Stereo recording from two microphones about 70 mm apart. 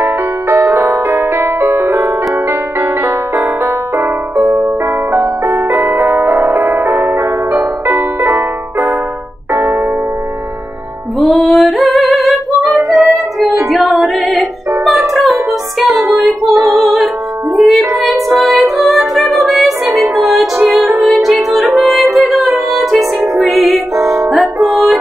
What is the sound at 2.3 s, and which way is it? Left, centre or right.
Piano, right.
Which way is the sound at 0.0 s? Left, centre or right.
Right.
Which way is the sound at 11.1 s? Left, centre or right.
Centre.